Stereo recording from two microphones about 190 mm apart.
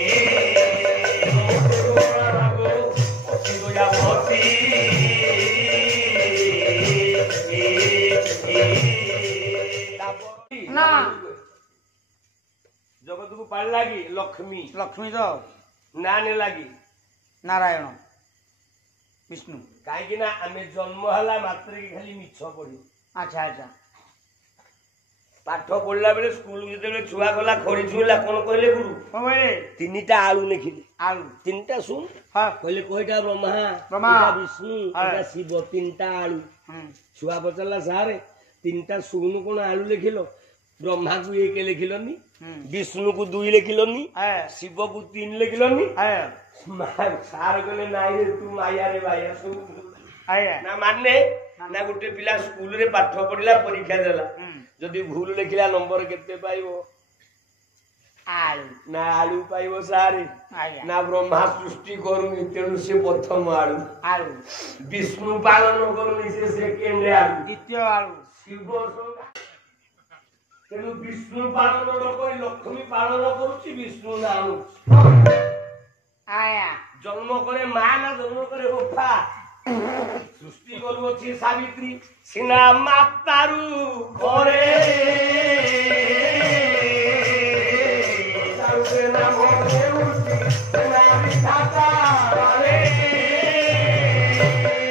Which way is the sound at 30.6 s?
20° left (ahead or behind).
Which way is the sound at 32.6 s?
60° right (ahead or behind).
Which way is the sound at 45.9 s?
15° left (ahead or behind).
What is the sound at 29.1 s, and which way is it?
Speech, 15° left (ahead or behind).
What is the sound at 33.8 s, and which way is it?
Speech, 15° left (ahead or behind).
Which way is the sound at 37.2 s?
55° right (ahead or behind).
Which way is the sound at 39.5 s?
55° right (ahead or behind).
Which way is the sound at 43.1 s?
40° right (ahead or behind).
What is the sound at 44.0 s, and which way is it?
Speech, 15° left (ahead or behind).